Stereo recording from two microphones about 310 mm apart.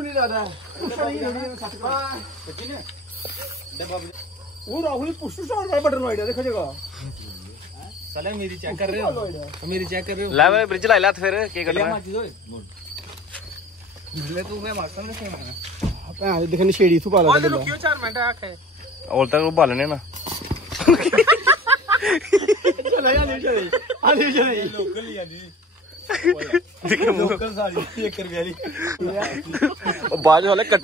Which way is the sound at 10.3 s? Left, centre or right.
Centre.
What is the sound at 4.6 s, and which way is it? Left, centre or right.
Speech, centre.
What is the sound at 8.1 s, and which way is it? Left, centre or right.
Speech, right.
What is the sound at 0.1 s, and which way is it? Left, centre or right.
Speech, right.